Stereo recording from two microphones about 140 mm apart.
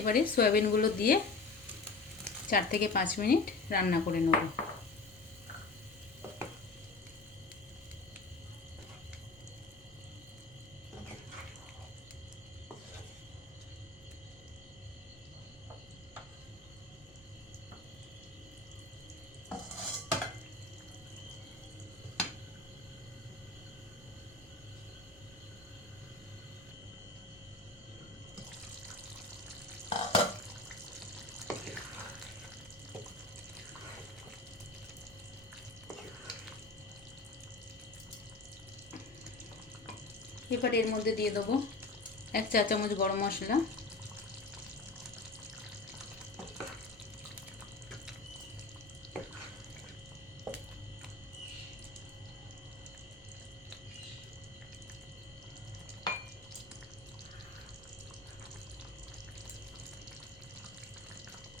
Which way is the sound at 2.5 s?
85° left.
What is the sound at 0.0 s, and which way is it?
A woman's voice, 90° left.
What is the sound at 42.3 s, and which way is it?
Speech, 90° left.